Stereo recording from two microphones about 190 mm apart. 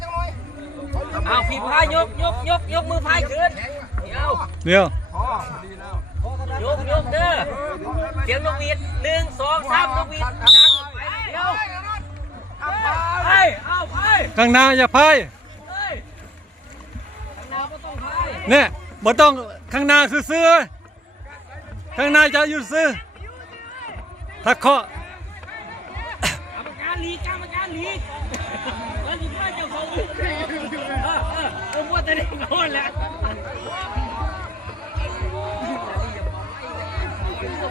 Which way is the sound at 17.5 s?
35° left (ahead or behind).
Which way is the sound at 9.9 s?
5° right (ahead or behind).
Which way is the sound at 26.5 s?
35° left (ahead or behind).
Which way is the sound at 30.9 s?
45° left (ahead or behind).